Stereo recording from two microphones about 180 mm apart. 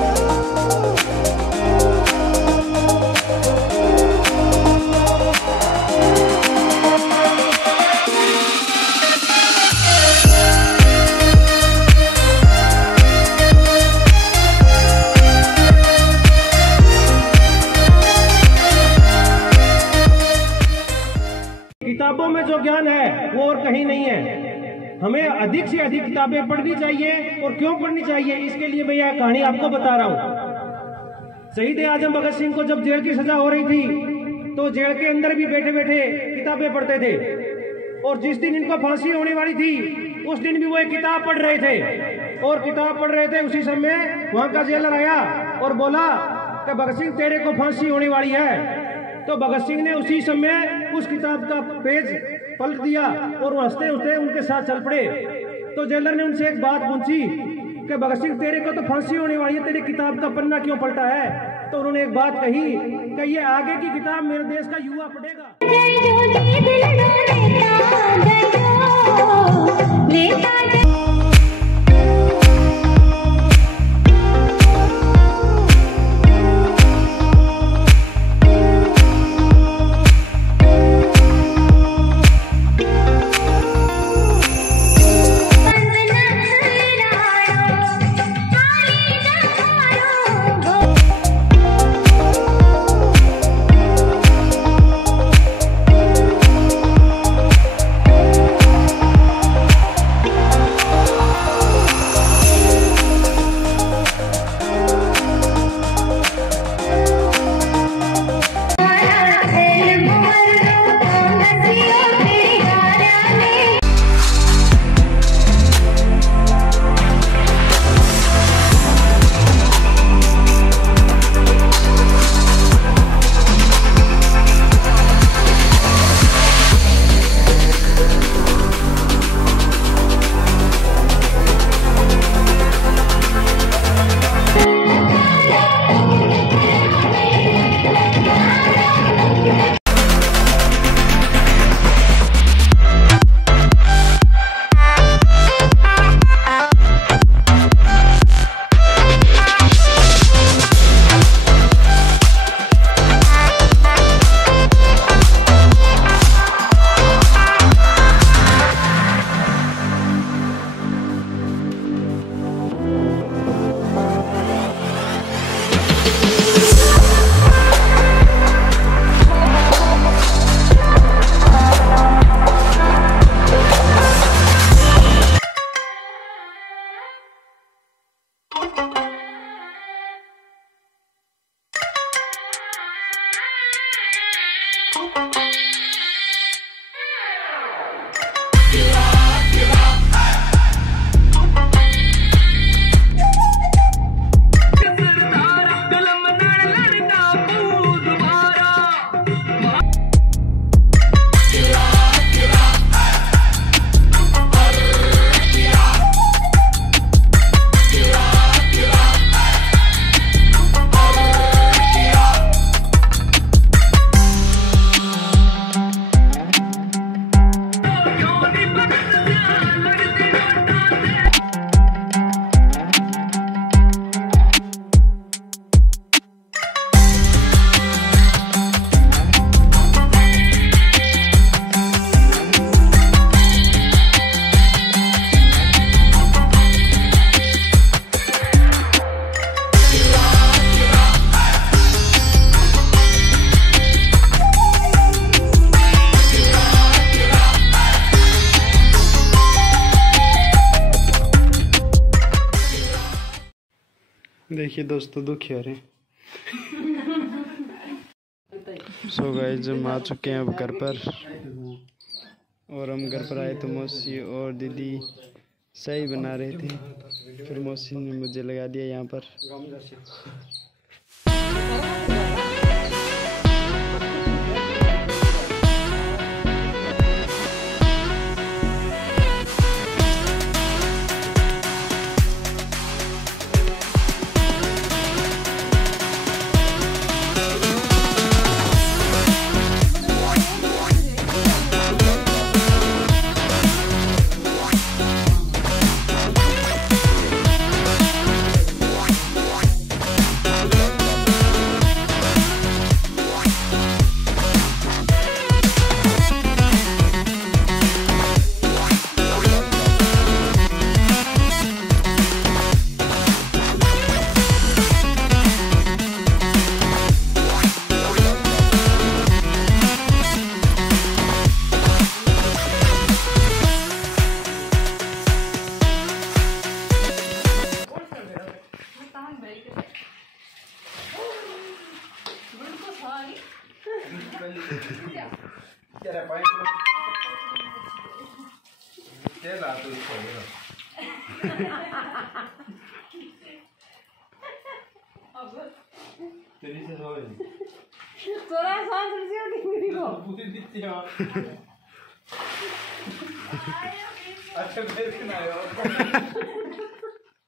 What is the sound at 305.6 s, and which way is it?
Music, centre (ahead or behind).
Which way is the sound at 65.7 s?
35° left (ahead or behind).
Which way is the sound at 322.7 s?
Centre (ahead or behind).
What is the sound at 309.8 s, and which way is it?
Music, centre (ahead or behind).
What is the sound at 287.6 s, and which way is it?
Music, centre (ahead or behind).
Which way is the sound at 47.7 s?
30° left (ahead or behind).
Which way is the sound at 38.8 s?
30° left (ahead or behind).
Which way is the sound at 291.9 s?
Centre (ahead or behind).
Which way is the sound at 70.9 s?
Centre (ahead or behind).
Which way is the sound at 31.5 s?
30° left (ahead or behind).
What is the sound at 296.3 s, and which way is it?
Music, centre (ahead or behind).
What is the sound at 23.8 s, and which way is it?
Music, 35° left (ahead or behind).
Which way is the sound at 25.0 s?
30° left (ahead or behind).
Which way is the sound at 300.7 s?
Centre (ahead or behind).